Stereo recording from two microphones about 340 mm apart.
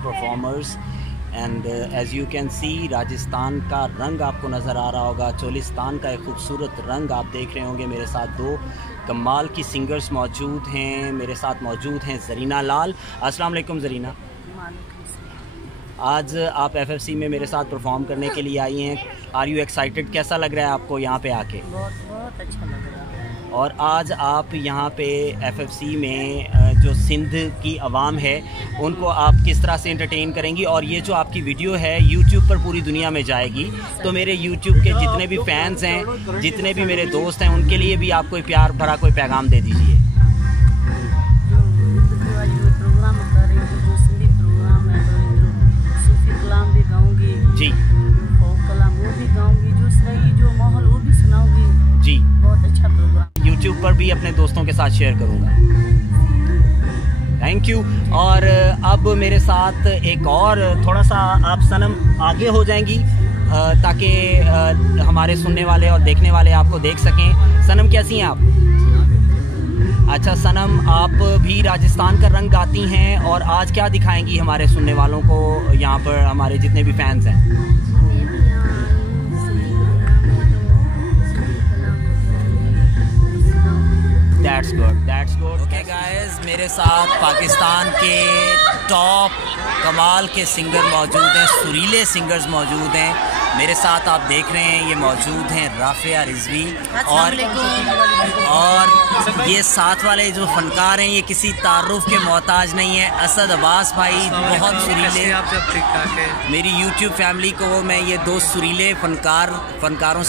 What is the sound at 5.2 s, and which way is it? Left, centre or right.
A man's voice, centre.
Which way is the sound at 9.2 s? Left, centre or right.
Centre.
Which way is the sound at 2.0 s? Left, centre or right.
Centre.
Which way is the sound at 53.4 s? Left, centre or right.
Centre.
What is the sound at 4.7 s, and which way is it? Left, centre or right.
A man's voice, right.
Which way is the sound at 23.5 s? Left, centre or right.
Centre.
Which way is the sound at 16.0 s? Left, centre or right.
Centre.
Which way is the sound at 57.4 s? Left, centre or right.
Centre.